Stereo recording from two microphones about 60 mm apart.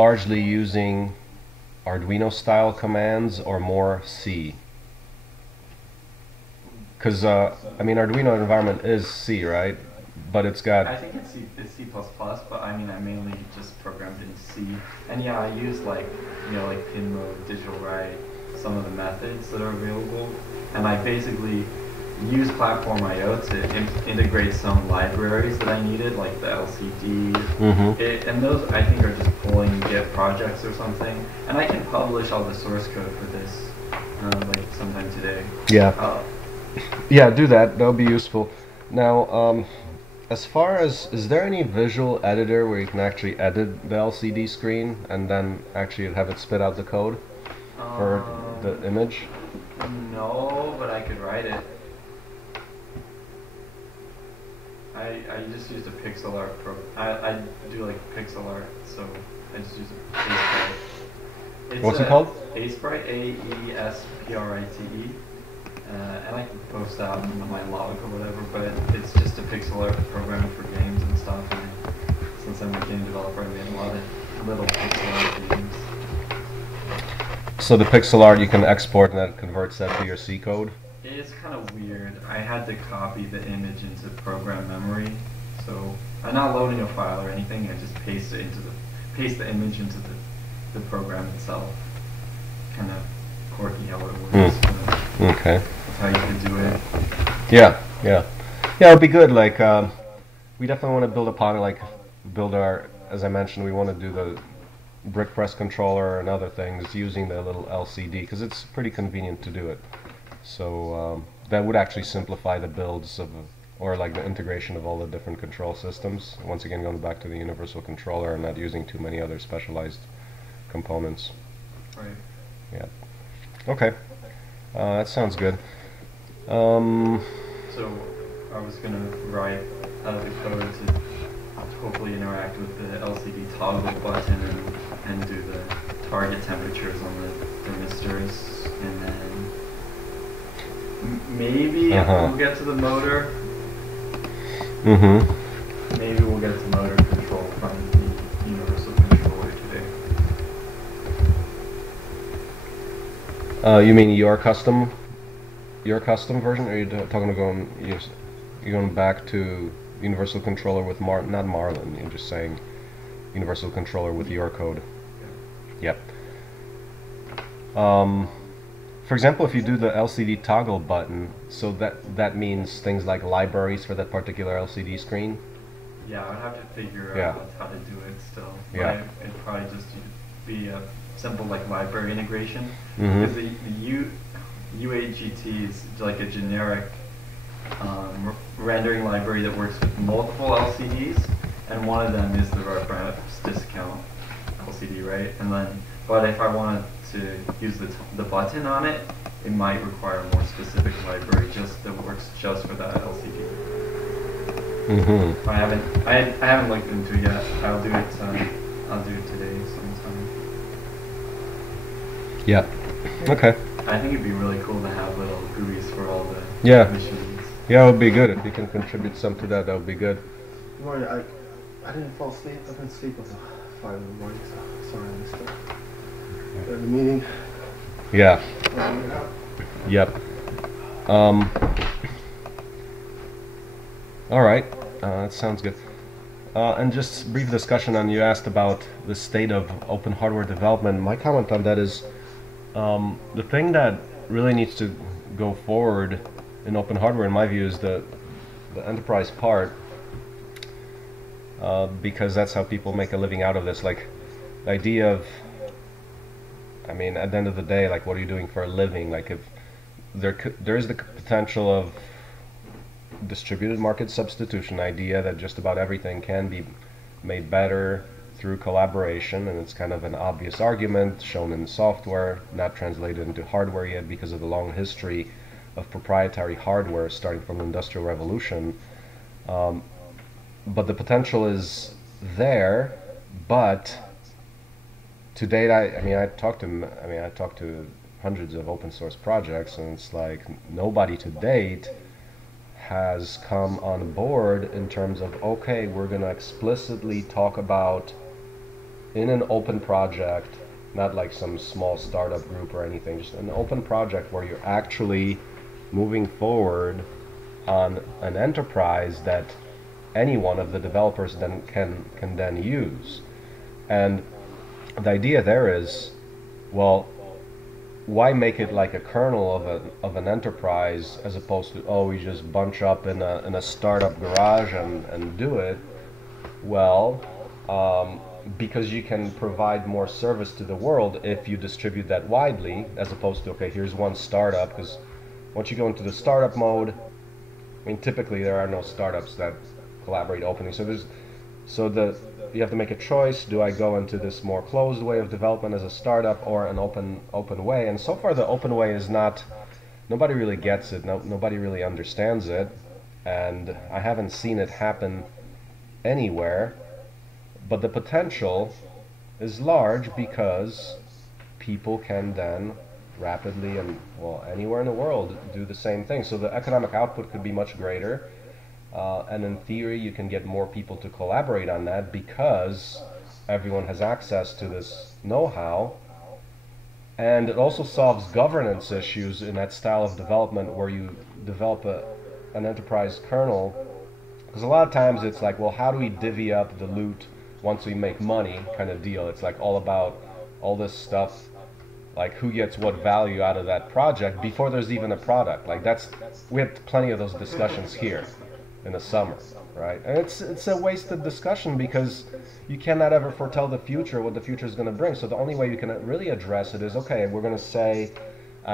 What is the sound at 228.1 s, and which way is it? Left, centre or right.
Speech, centre.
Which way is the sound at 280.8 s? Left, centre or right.
Centre.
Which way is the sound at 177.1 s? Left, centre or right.
Centre.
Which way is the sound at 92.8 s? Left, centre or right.
Left.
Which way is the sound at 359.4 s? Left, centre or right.
Centre.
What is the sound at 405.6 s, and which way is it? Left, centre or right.
A man's voice, centre.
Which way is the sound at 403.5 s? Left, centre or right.
Centre.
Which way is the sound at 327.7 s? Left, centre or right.
Left.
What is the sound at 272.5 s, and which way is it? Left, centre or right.
A man's voice, centre.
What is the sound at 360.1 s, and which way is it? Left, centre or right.
Speech, centre.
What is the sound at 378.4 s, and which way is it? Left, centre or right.
Speech, centre.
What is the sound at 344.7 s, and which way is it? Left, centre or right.
Speech, left.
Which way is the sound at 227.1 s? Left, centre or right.
Left.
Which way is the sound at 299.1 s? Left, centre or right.
Centre.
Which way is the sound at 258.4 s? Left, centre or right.
Centre.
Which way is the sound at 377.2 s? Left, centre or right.
Left.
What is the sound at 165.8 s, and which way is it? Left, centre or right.
Speech, centre.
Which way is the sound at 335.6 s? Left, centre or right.
Left.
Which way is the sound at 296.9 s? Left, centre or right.
Centre.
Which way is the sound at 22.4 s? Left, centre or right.
Right.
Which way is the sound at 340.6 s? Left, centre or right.
Centre.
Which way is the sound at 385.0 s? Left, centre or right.
Centre.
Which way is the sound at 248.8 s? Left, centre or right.
Centre.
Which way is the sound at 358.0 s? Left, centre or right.
Centre.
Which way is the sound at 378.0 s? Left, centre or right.
Centre.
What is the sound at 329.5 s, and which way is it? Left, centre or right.
A man's voice, left.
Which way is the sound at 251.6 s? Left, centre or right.
Centre.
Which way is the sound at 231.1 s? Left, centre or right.
Centre.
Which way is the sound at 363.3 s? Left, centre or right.
Left.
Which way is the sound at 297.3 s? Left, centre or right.
Left.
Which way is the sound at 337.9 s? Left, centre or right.
Centre.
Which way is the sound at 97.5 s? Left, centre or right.
Centre.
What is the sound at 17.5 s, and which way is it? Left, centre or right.
Speech, left.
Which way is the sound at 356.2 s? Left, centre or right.
Left.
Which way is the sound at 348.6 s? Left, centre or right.
Centre.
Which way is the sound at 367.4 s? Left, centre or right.
Left.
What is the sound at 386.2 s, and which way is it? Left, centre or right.
A man's voice, left.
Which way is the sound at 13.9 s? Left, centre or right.
Centre.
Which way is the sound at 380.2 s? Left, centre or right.
Left.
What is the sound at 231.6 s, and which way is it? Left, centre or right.
Cupboard open or close, centre.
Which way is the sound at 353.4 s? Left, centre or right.
Centre.